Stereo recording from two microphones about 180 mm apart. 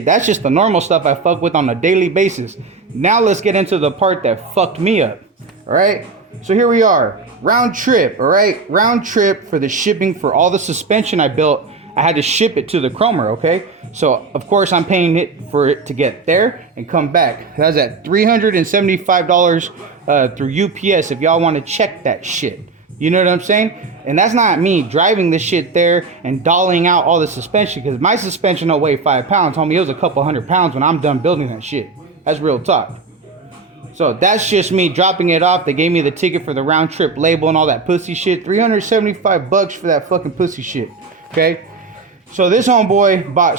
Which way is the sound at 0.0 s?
45° right (ahead or behind).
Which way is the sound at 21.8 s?
40° right (ahead or behind).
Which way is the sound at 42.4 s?
45° right (ahead or behind).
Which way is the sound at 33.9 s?
40° right (ahead or behind).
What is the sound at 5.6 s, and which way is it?
Speech, 50° right (ahead or behind).